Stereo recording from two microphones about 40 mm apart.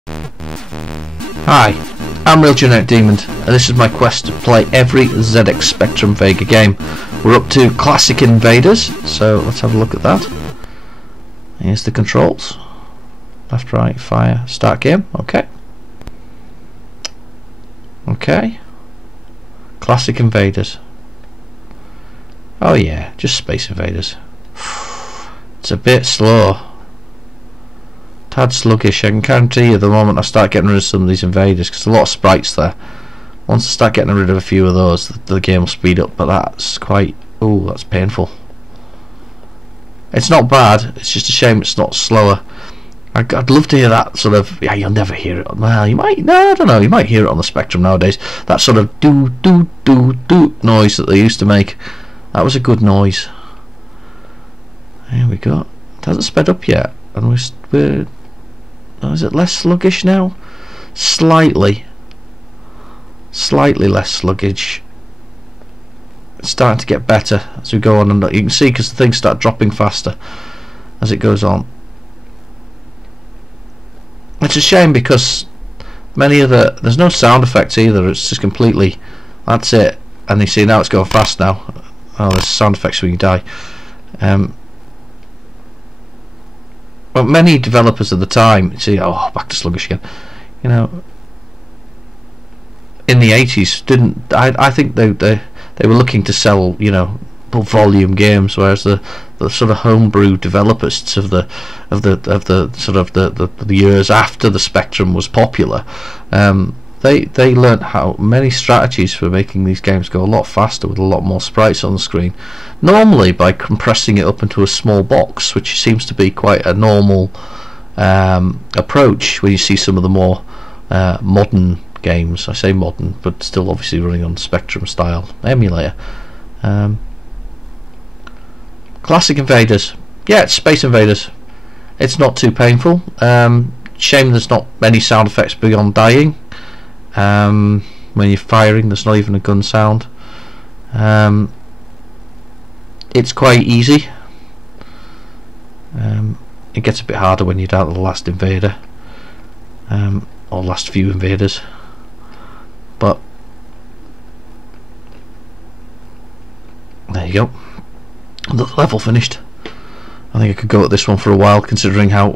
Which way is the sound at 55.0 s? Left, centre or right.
Centre.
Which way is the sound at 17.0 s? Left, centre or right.
Centre.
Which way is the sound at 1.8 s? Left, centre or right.
Centre.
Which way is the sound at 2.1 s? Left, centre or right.
Centre.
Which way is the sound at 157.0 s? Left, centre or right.
Centre.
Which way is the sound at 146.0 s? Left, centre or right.
Centre.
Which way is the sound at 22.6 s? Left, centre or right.
Centre.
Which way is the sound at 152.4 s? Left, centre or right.
Centre.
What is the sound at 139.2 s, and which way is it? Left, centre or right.
Speech, centre.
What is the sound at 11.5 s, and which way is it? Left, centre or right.
Speech, centre.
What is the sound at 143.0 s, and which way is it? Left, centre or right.
Speech, centre.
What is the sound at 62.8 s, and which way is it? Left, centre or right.
Speech, centre.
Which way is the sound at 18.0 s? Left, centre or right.
Centre.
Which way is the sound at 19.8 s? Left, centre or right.
Centre.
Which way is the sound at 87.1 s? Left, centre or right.
Centre.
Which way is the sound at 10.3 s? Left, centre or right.
Centre.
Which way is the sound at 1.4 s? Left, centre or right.
Centre.